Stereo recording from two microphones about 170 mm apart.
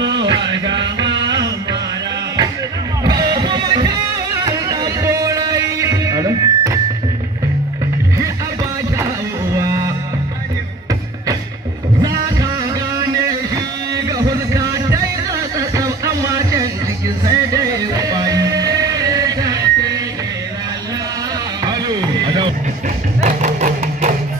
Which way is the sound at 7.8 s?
15° right (ahead or behind).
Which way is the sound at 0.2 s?
25° right (ahead or behind).